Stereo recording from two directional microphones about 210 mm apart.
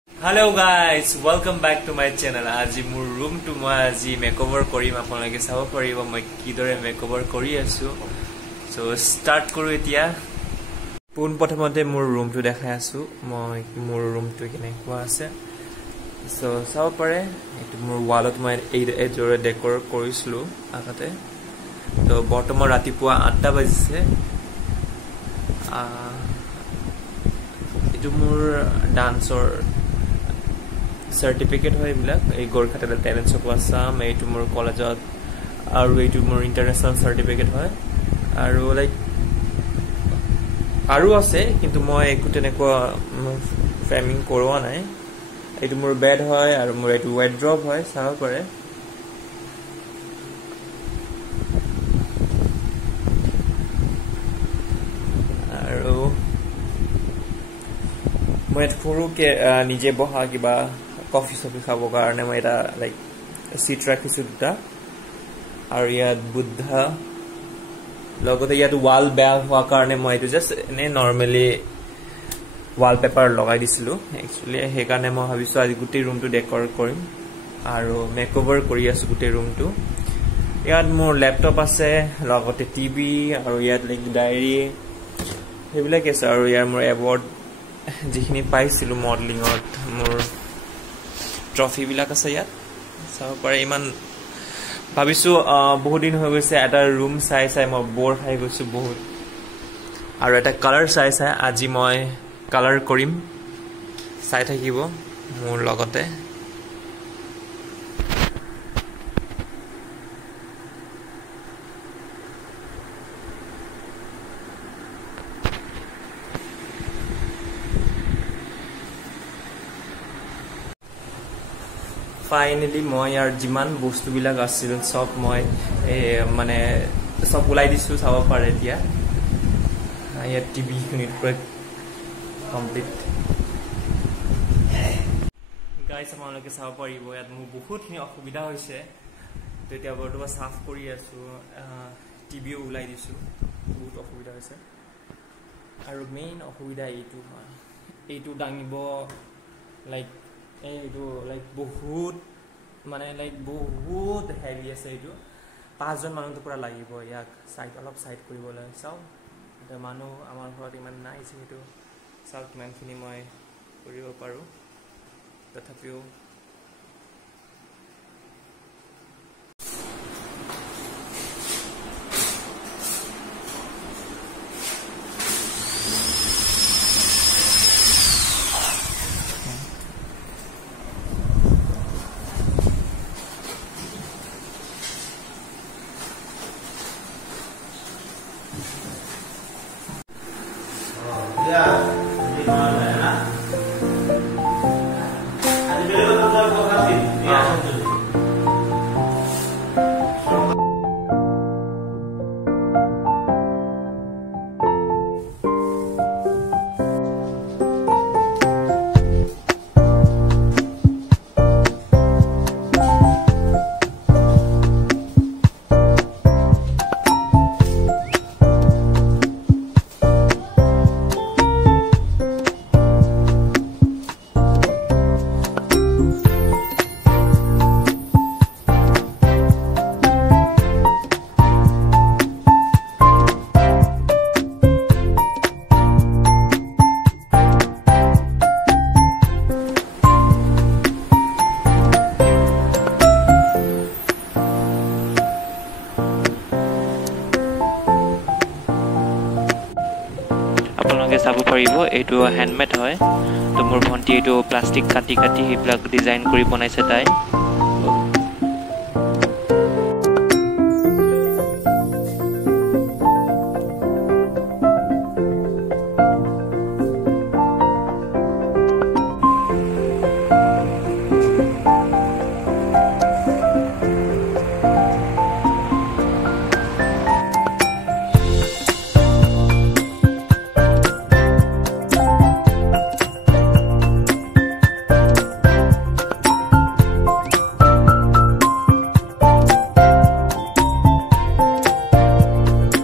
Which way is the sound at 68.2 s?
15° left (ahead or behind).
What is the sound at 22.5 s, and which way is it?
Speech, centre (ahead or behind).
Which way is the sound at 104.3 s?
5° left (ahead or behind).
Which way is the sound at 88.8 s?
15° left (ahead or behind).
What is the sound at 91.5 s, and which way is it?
Speech, 5° left (ahead or behind).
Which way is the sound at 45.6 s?
20° left (ahead or behind).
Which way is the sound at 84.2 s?
30° left (ahead or behind).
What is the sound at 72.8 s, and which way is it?
A man's voice, 10° left (ahead or behind).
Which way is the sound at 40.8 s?
5° right (ahead or behind).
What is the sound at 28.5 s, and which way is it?
Speech, centre (ahead or behind).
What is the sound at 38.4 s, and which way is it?
Speech, 10° right (ahead or behind).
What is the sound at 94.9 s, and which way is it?
Speech, 5° left (ahead or behind).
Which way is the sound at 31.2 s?
Centre (ahead or behind).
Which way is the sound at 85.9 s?
10° left (ahead or behind).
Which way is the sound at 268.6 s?
Centre (ahead or behind).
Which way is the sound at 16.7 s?
10° left (ahead or behind).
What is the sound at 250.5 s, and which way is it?
Speech, centre (ahead or behind).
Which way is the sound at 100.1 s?
10° left (ahead or behind).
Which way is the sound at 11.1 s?
Centre (ahead or behind).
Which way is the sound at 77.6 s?
15° left (ahead or behind).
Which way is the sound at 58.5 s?
10° left (ahead or behind).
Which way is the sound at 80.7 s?
10° left (ahead or behind).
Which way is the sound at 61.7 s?
15° left (ahead or behind).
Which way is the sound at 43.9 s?
15° left (ahead or behind).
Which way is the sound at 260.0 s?
Centre (ahead or behind).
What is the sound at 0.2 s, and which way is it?
A man's voice, 5° left (ahead or behind).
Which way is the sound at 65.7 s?
10° left (ahead or behind).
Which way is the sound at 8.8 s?
5° left (ahead or behind).